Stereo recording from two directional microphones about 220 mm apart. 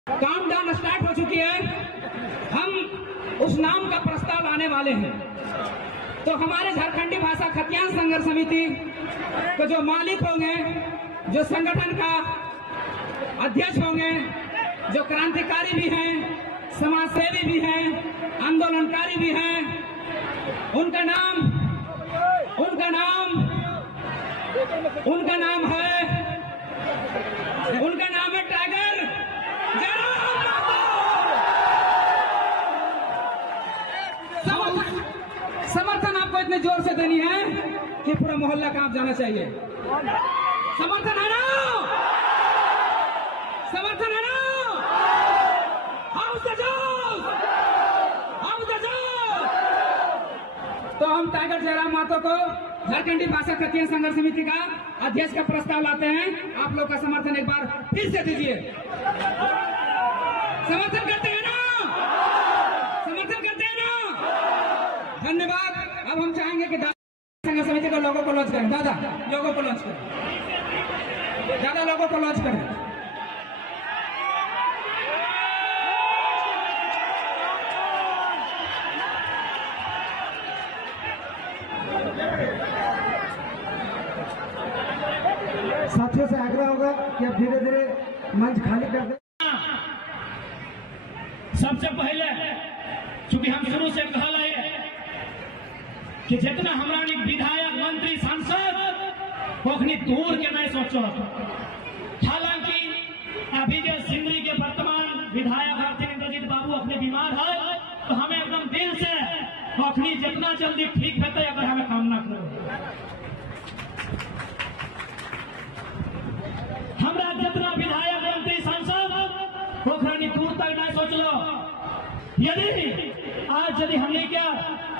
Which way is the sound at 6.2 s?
35° left (ahead or behind).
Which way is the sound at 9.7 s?
35° left (ahead or behind).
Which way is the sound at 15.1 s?
35° left (ahead or behind).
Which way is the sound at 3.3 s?
35° left (ahead or behind).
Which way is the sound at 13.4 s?
35° left (ahead or behind).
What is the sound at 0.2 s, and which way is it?
Speech, 35° left (ahead or behind).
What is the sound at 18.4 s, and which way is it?
Speech, 35° left (ahead or behind).